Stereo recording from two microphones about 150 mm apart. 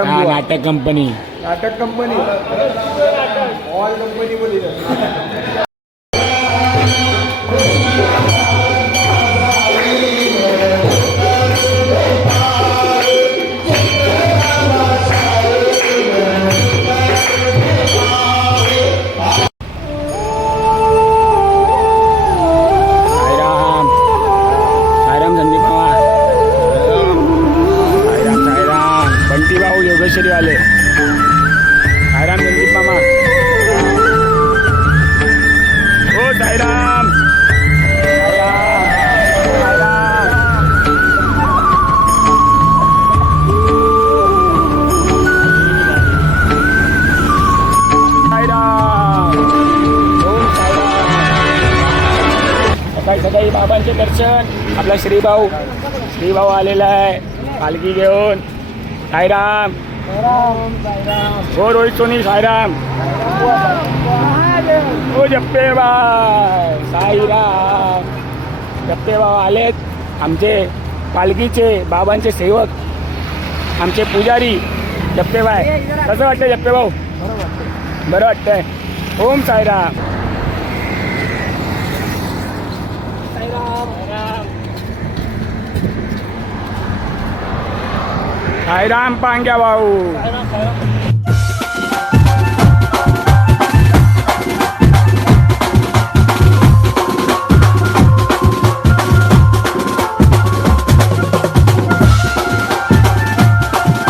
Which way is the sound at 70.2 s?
20° right (ahead or behind).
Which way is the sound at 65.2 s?
10° right (ahead or behind).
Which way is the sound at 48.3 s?
20° right (ahead or behind).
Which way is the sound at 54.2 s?
40° right (ahead or behind).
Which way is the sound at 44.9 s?
Centre (ahead or behind).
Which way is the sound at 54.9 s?
10° right (ahead or behind).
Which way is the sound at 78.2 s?
20° right (ahead or behind).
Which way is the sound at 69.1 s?
40° right (ahead or behind).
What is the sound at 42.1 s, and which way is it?
Music, centre (ahead or behind).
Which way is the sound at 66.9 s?
35° right (ahead or behind).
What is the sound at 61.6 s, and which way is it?
Speech, 15° right (ahead or behind).